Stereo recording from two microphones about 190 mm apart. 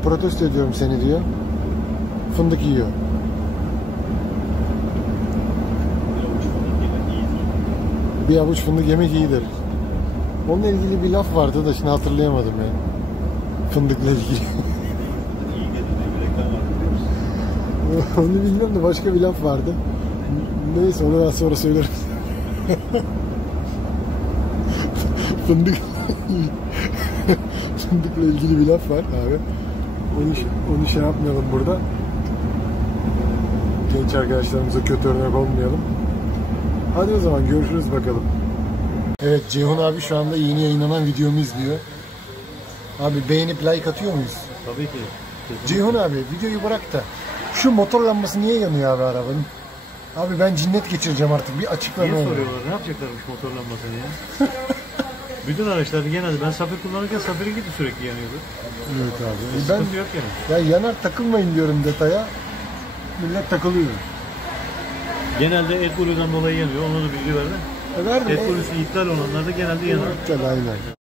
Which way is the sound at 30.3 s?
10° left (ahead or behind).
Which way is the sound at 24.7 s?
25° left (ahead or behind).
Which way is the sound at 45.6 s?
15° right (ahead or behind).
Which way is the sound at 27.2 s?
35° left (ahead or behind).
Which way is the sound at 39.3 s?
15° right (ahead or behind).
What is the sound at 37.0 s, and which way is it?
Speech, 10° left (ahead or behind).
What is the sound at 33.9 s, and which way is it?
Speech, 15° left (ahead or behind).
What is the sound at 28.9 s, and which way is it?
Speech, 40° left (ahead or behind).